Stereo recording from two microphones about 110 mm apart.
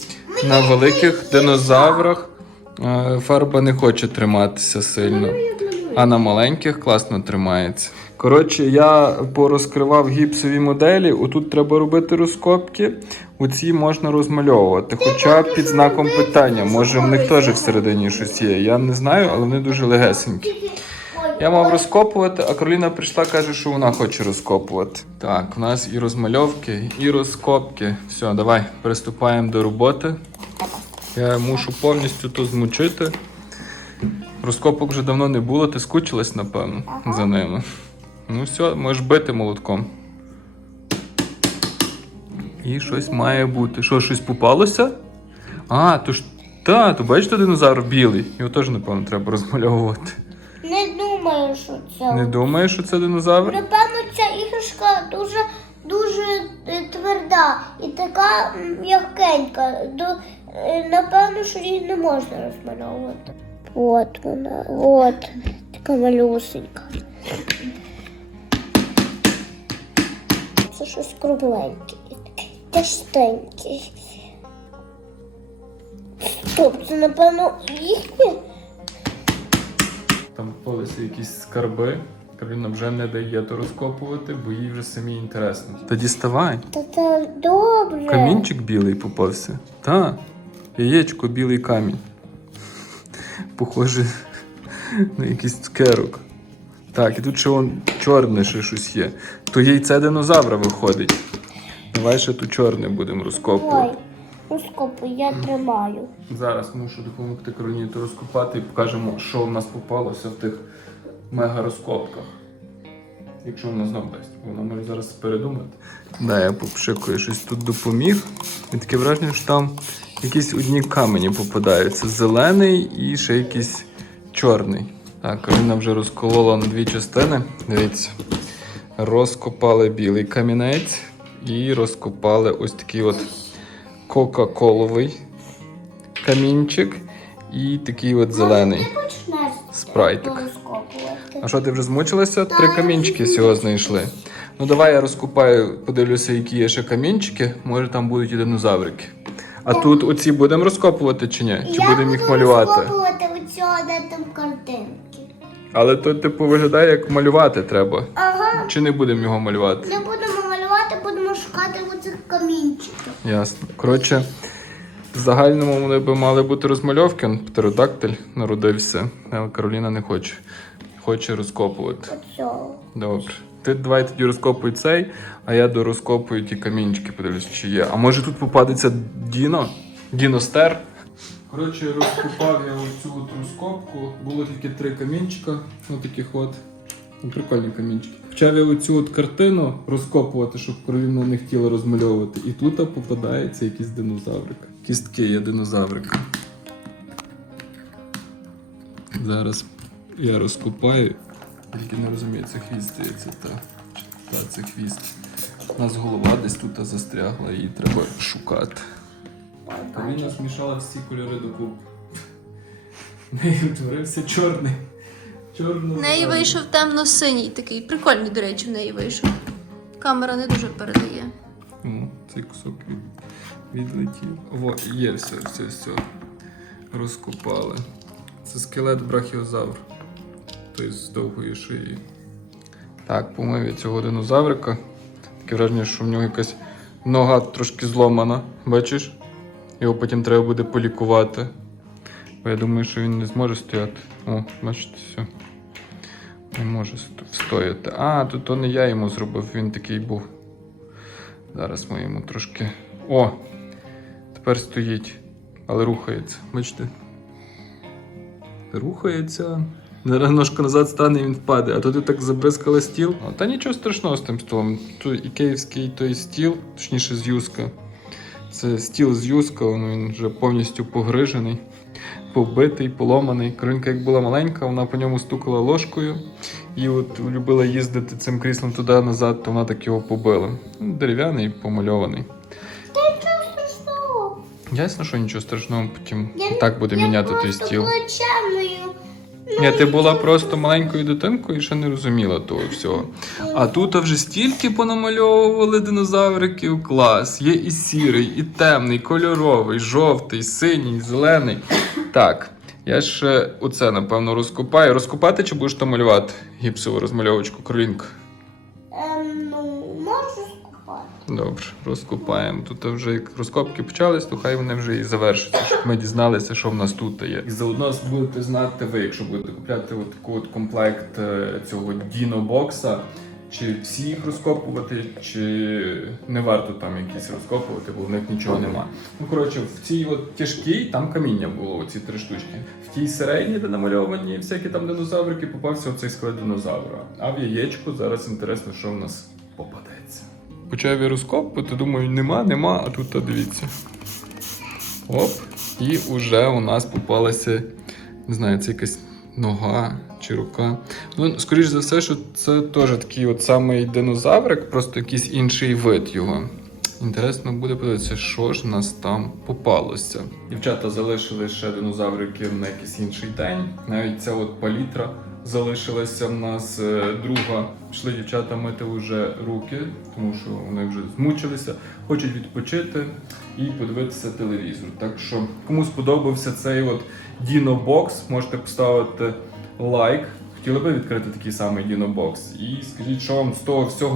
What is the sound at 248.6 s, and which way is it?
Speech, 15° right (ahead or behind).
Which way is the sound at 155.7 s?
20° right (ahead or behind).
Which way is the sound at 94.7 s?
30° right (ahead or behind).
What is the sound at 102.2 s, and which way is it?
Speech, 20° right (ahead or behind).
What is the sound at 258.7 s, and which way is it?
A man's voice, centre (ahead or behind).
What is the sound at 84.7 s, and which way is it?
Speech, 30° right (ahead or behind).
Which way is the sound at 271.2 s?
10° right (ahead or behind).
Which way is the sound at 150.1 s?
5° right (ahead or behind).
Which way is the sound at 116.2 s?
25° right (ahead or behind).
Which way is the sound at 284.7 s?
Centre (ahead or behind).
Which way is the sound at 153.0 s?
15° right (ahead or behind).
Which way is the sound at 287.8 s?
30° right (ahead or behind).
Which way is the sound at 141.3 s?
20° right (ahead or behind).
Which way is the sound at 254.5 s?
15° right (ahead or behind).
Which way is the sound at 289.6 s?
5° right (ahead or behind).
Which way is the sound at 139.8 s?
10° right (ahead or behind).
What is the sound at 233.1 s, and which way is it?
A man's voice, 10° right (ahead or behind).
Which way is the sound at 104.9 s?
20° right (ahead or behind).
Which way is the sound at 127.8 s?
10° right (ahead or behind).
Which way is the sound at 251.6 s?
15° right (ahead or behind).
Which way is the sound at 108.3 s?
20° right (ahead or behind).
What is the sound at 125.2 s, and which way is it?
Speech, 10° right (ahead or behind).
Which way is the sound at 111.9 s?
15° right (ahead or behind).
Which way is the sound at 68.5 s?
Centre (ahead or behind).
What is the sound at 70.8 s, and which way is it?
Speech, 30° right (ahead or behind).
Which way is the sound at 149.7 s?
25° right (ahead or behind).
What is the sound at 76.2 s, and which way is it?
A child's voice, 30° right (ahead or behind).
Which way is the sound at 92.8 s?
30° right (ahead or behind).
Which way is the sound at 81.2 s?
30° right (ahead or behind).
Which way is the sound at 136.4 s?
10° right (ahead or behind).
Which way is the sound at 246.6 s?
15° right (ahead or behind).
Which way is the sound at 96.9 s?
20° right (ahead or behind).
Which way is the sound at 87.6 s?
15° right (ahead or behind).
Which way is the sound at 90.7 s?
25° right (ahead or behind).